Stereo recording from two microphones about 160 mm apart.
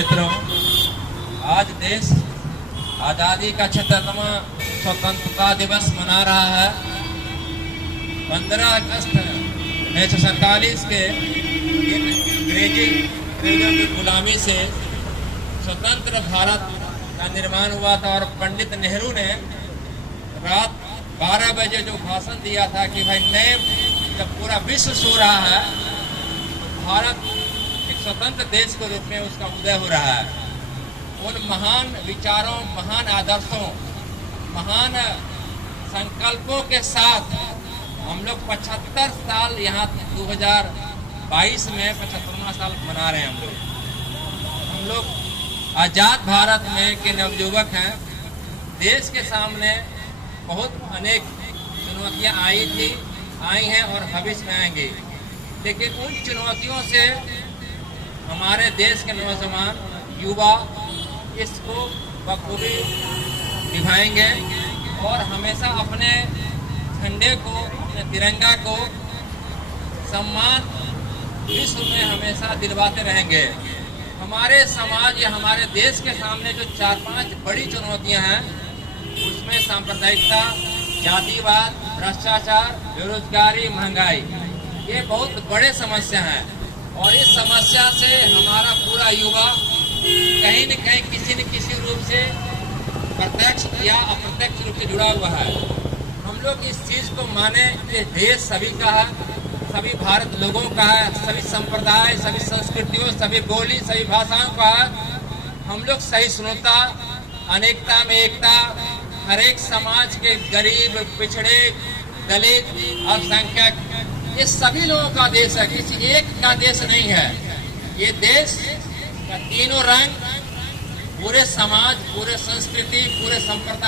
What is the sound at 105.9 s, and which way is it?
Speech, 15° right (ahead or behind).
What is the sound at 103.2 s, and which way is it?
Speech, 10° right (ahead or behind).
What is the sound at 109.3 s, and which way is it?
Speech, 15° right (ahead or behind).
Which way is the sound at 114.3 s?
25° left (ahead or behind).